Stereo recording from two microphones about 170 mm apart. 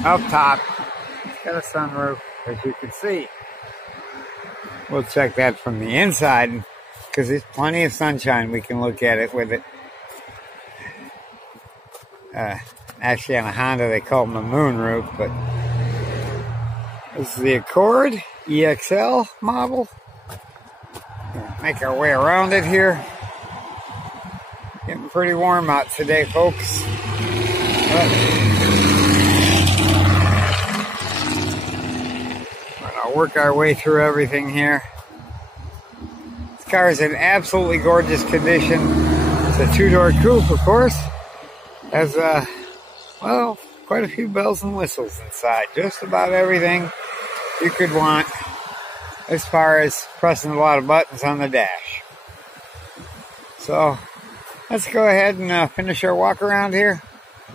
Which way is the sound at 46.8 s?
90° right.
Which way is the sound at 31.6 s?
40° left (ahead or behind).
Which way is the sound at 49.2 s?
Centre (ahead or behind).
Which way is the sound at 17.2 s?
Centre (ahead or behind).